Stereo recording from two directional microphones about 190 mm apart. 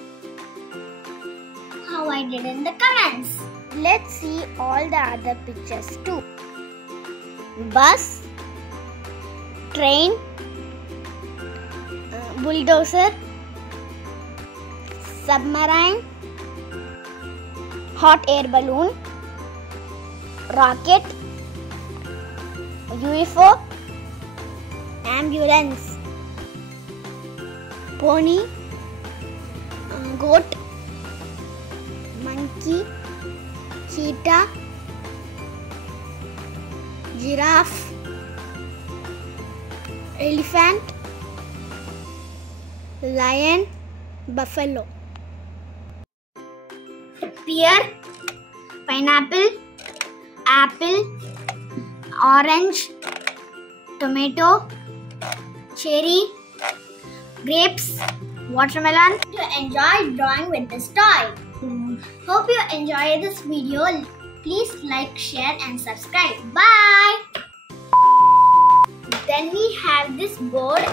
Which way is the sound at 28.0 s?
50° right (ahead or behind).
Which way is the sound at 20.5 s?
25° right (ahead or behind).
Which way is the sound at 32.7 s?
40° right (ahead or behind).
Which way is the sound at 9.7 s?
25° right (ahead or behind).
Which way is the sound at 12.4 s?
25° right (ahead or behind).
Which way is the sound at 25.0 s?
30° right (ahead or behind).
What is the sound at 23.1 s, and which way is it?
A child's voice, 20° right (ahead or behind).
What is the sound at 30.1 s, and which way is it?
A child's voice, 45° right (ahead or behind).